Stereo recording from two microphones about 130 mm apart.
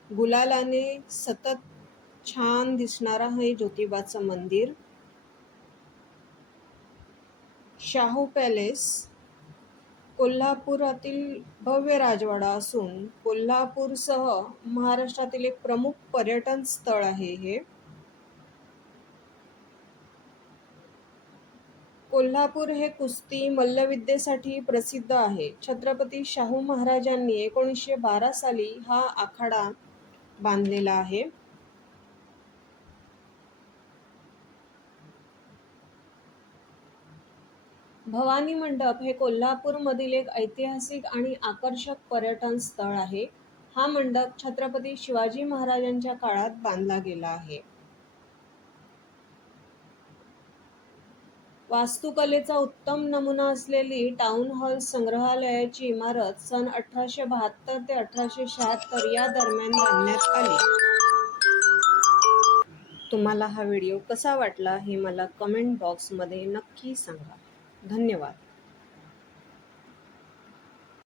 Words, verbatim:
गुलालाने सतत छान दिसणारा हे ज्योतिबाचं मंदिर. शाहू पॅलेस कोल्हापुरातील भव्य राजवाडा असून कोल्हापूरसह महाराष्ट्रातील एक प्रमुख पर्यटन स्थळ आहे हे. कोल्हापूर हे कुस्ती मल्लविद्येसाठी प्रसिद्ध आहे. छत्रपती शाहू महाराजांनी एकोणीसशे बारा साली हा आखाडा बांधलेला आहे. भवानी मंडप हे कोल्हापूरमधील एक ऐतिहासिक आणि आकर्षक पर्यटन स्थळ आहे. हा मंडप छत्रपती शिवाजी महाराजांच्या काळात बांधला गेला आहे. वास्तुकलेचा उत्तम नमुना असलेली टाउन हॉल संग्रहालयाची इमारत सन अठराशे बहात्तर ते अठराशे शहात्तर या दरम्यान बांधण्यात आली. तुम्हाला हा व्हिडिओ कसा वाटला हे मला कमेंट बॉक्समध्ये नक्की सांगा. धन्यवाद.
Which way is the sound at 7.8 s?
65° left (ahead or behind).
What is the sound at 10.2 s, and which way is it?
Speech, 65° left (ahead or behind).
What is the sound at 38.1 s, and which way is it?
A woman's voice, 45° left (ahead or behind).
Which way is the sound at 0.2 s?
70° left (ahead or behind).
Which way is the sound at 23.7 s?
65° left (ahead or behind).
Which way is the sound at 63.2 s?
20° left (ahead or behind).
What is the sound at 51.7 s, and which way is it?
Speech, 55° left (ahead or behind).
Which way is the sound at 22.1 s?
70° left (ahead or behind).